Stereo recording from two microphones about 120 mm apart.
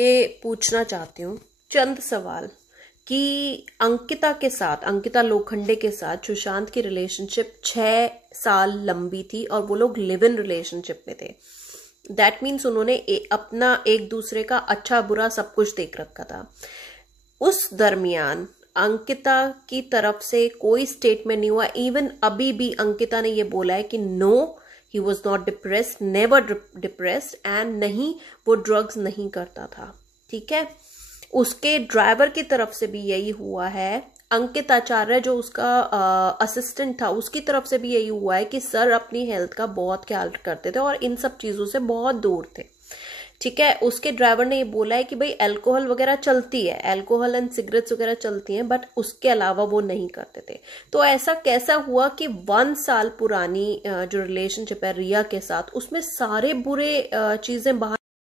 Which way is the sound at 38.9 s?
35° right (ahead or behind).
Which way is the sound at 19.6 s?
30° right (ahead or behind).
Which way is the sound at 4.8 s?
35° right (ahead or behind).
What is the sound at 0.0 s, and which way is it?
Speech, 20° right (ahead or behind).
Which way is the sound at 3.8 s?
25° right (ahead or behind).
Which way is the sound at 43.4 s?
40° right (ahead or behind).